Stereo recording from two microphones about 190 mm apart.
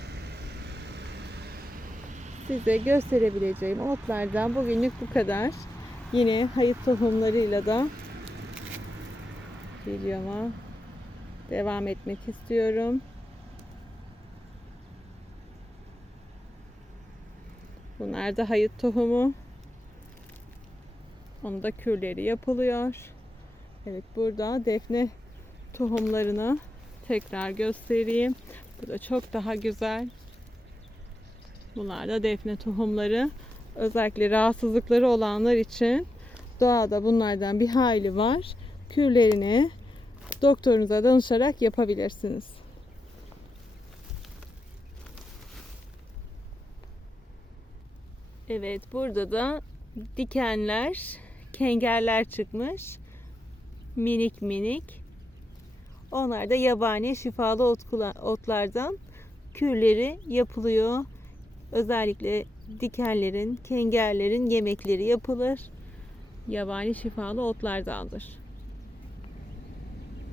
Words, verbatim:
Size gösterebileceğim otlardan bugünlük bu kadar. Yine hayıt tohumlarıyla da videoma devam etmek istiyorum. Bunlar da hayıt tohumu. Onun da kürleri yapılıyor. Evet, burada defne tohumlarını tekrar göstereyim. Bu da çok daha güzel. Bunlar da defne tohumları. Özellikle rahatsızlıkları olanlar için doğada bunlardan bir hayli var. Kürlerini doktorunuza danışarak yapabilirsiniz. Evet, burada da dikenler, kengerler çıkmış. Minik minik. Onlar da yabani şifalı otlardan kürleri yapılıyor. Özellikle dikenlerin, kengerlerin yemekleri yapılır. Yabani şifalı otlardandır.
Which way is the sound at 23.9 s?
20° left (ahead or behind).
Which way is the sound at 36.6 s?
20° left (ahead or behind).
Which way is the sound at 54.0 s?
10° left (ahead or behind).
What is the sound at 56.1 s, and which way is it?
Speech, 15° left (ahead or behind).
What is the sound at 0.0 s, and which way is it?
Vehicle, 60° right (ahead or behind).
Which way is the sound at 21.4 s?
10° left (ahead or behind).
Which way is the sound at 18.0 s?
5° left (ahead or behind).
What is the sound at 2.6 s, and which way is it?
Speech, 10° right (ahead or behind).